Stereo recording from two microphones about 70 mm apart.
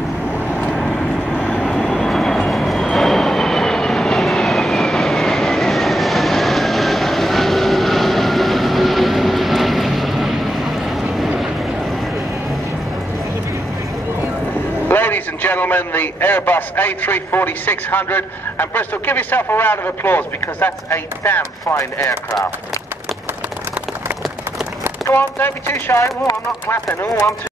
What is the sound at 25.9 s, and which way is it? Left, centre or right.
Speech, left.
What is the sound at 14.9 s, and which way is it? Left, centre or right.
A man's voice, left.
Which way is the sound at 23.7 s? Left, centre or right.
Right.